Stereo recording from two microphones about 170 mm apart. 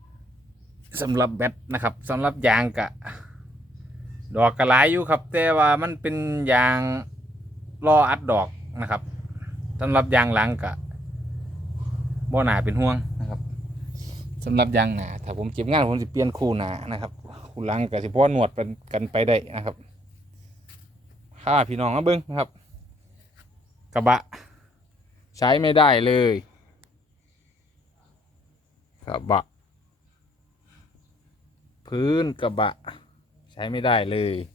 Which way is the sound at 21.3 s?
40° right (ahead or behind).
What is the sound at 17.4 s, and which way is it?
Speech, 35° right (ahead or behind).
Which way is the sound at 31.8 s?
25° left (ahead or behind).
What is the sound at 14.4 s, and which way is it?
Speech, 70° right (ahead or behind).